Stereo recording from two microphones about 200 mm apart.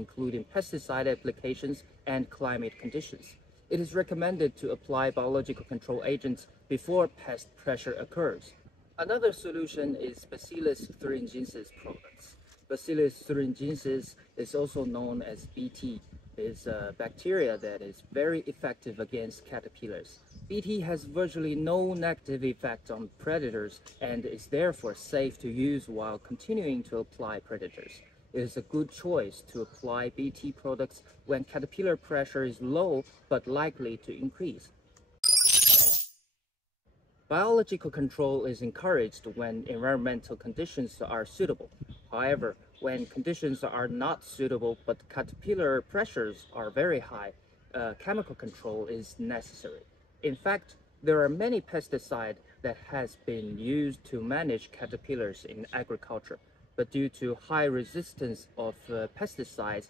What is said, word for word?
including pesticide applications and climate conditions. It is recommended to apply biological control agents before pest pressure occurs. Another solution is Bacillus thuringiensis products. Bacillus thuringiensis is also known as B T. Is a bacteria that is very effective against caterpillars. B T has virtually no negative effect on predators and is therefore safe to use while continuing to apply predators. It is a good choice to apply B T products when caterpillar pressure is low but likely to increase. Biological control is encouraged when environmental conditions are suitable. However, when conditions are not suitable but caterpillar pressures are very high, uh, chemical control is necessary. In fact, there are many pesticides that has been used to manage caterpillars in agriculture, but due to high resistance of uh, pesticides,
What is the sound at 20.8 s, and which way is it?
Speech, 20° right (ahead or behind).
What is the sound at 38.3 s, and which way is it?
Speech, centre (ahead or behind).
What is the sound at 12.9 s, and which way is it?
Speech, 20° right (ahead or behind).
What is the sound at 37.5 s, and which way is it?
Speech, 20° right (ahead or behind).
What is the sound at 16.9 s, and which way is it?
Speech, 20° right (ahead or behind).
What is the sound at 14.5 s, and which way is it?
Speech, 25° right (ahead or behind).